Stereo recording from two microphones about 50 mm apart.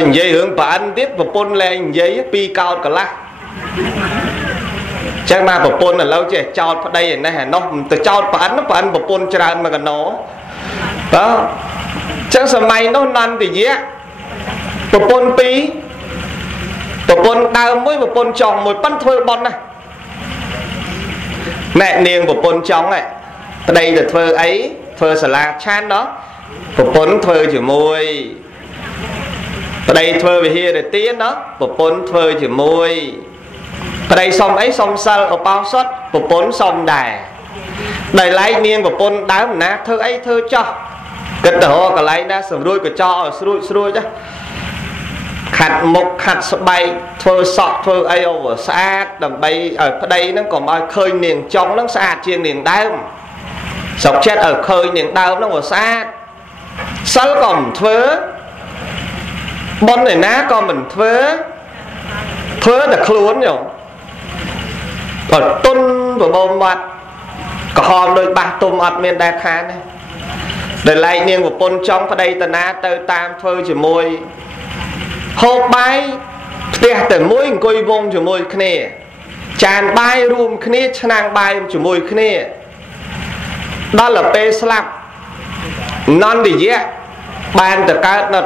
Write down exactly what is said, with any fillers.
vậy hướng bà anh tiết và pôn lên giấy pi cao cả lá chắc mà bà pôn là lâu chứ cho vào đây này nó từ cho bà anh nó bà anh bà pôn tràn mà gần nó đó chắc sao mày nó năn thì gì á bà pôn pi bà pôn đau mới bà pôn tròn một bắn thôi bọn này nè niềng bà pôn tròn này đây là thơ ấy thơ xà la chan đó bà pôn thơ chữ môi đây thơ về here để tiến đó bà pôn thơ chữ môi đây xong ấy xong sao ở bao suất bà pôn xong đài đây lấy niềng bà pôn đá mà ná thơ ấy thơ cho cái đó cả lấy đã sửa đuôi của cho ở sửa đuôi sửa đuôi chứ khát một khát sọ bay thơ sọ thơ ấy ở sát đầm bay ở đây nó còn bao khơi niềng trong nó sát trên niềng đá sọc chết ở khơi niềng đá nó ở sát sao còn thơ bọn này ná con mình thơ thơ là khluốn rồi còn tôn của bông mặt có hòm đôi ba tôm ọt miền đa khá này để lại niềng của pôn trong ở đây tần á tơ tam thơ chỉ môi hộp bay để từ mỗi người vong chỉ môi khné tràn bay rùm khné năng bay chỉ môi khné đó là pe slap non gì vậy ban từ cái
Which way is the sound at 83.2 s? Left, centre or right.
Right.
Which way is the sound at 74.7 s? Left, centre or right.
Centre.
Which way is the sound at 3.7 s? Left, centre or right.
Right.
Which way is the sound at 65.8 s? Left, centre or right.
Centre.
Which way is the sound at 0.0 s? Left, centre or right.
Centre.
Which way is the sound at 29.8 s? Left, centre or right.
Centre.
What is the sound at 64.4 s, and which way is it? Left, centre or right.
Vehicle, right.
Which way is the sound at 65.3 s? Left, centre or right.
Centre.